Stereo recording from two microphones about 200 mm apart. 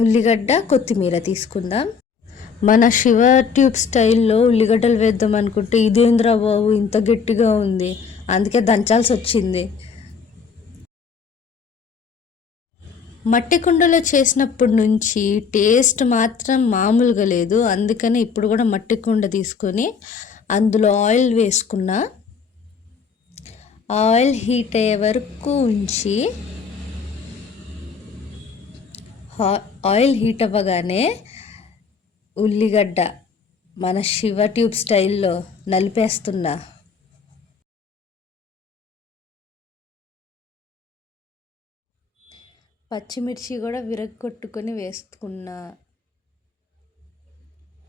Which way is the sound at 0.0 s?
35° left (ahead or behind).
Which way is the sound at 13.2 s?
40° left (ahead or behind).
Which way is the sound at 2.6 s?
40° left (ahead or behind).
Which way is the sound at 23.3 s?
30° left (ahead or behind).